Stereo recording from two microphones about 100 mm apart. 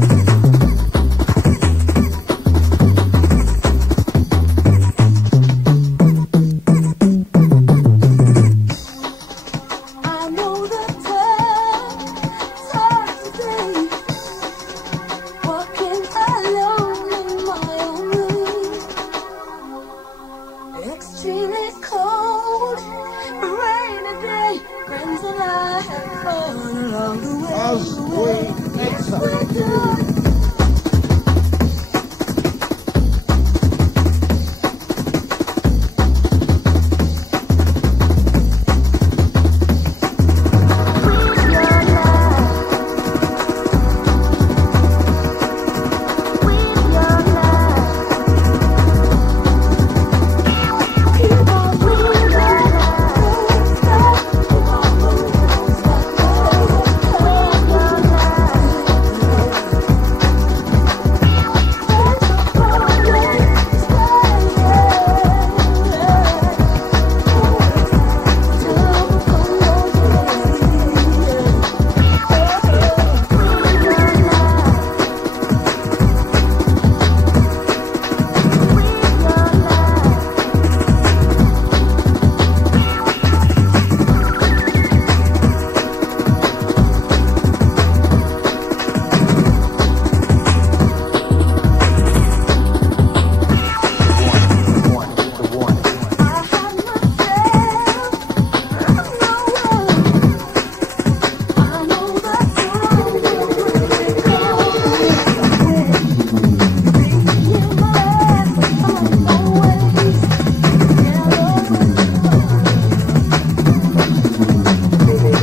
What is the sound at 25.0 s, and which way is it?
Child singing, 35° left (ahead or behind).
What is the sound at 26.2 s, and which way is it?
Music, 30° left (ahead or behind).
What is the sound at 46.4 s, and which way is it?
Music, 35° left (ahead or behind).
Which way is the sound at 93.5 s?
30° left (ahead or behind).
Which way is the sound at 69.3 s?
35° left (ahead or behind).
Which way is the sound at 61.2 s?
35° left (ahead or behind).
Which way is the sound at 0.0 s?
30° left (ahead or behind).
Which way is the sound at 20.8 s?
30° left (ahead or behind).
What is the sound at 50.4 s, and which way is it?
Music, 30° left (ahead or behind).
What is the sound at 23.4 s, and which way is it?
Music, 30° left (ahead or behind).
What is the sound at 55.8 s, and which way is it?
Music, 35° left (ahead or behind).